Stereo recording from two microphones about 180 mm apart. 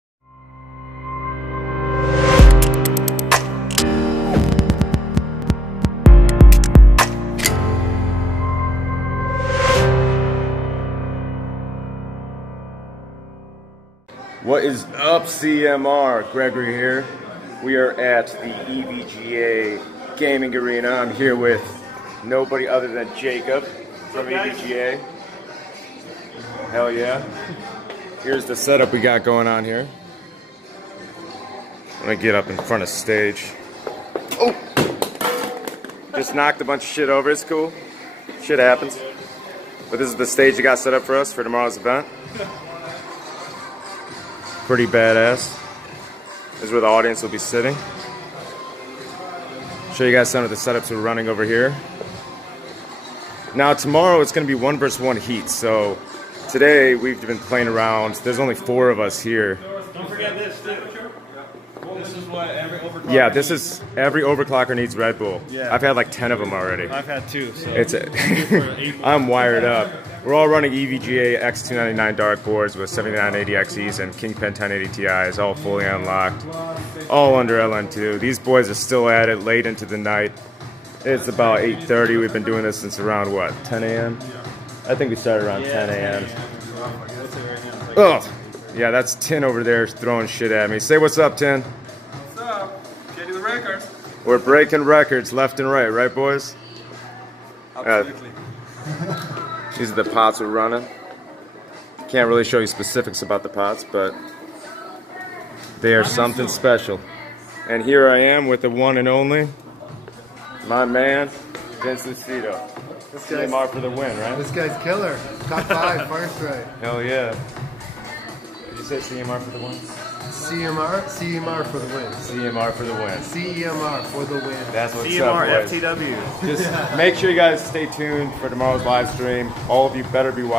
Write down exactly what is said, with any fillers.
What is up, C M R? Gregory here. We are at the E V G A Gaming Arena. I'm here with nobody other than Jacob from E V G A. Hell yeah. Here's the setup we got going on here. Let me get up in front of stage. Oh! Just knocked a bunch of shit over. It's cool. Shit happens. But this is the stage you got set up for us for tomorrow's event. Pretty badass. This is where the audience will be sitting. Show you guys some of the setups we're running over here. Now tomorrow it's going to be one versus one heat. So today we've been playing around. There's only four of us here. Don't forget this too. This is what every overclocker Yeah, this needs. is every overclocker needs Red Bull. Yeah. I've had like ten of them already. I've had two. So it's a I'm wired up. We're all running E V G A X two ninety-nine dark boards with seventy-nine eighty X Es and Kingpen ten eighty Ti's, all fully unlocked, all under L N two. These boys are still at it late into the night. It's about eight thirty. We've been doing this since around, what, ten A M? I think we started around ten A M Ugh. Yeah, that's Tin over there throwing shit at me. Say what's up, Tin. What's up? Getting the records. We're breaking records left and right, right, boys? Absolutely. Uh, These are the pots we're running. Can't really show you specifics about the pots, but they are something special. And here I am with the one and only, my man, Vince Lucido. This came out for the win, right? This guy's killer. Top five, first right. Hell yeah. Did you say C M R for the win? C M R? C M R for the win. C M R for the win. C M R for the win. That's what's C M R up, boys. F T W. Just yeah. Make sure you guys stay tuned for tomorrow's live stream. All of you better be watching.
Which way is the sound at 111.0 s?
5° left (ahead or behind).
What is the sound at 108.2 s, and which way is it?
Speech, 50° left (ahead or behind).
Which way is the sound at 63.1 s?
5° right (ahead or behind).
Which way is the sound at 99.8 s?
5° right (ahead or behind).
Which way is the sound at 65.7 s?
Centre (ahead or behind).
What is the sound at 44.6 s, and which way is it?
Speech, 5° left (ahead or behind).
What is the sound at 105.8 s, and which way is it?
Speech, 15° right (ahead or behind).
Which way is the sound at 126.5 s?
Centre (ahead or behind).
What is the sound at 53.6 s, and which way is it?
Speech, centre (ahead or behind).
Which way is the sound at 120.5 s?
10° right (ahead or behind).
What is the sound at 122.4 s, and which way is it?
Speech, 5° left (ahead or behind).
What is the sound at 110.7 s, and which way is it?
Speech, 20° left (ahead or behind).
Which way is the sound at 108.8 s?
55° left (ahead or behind).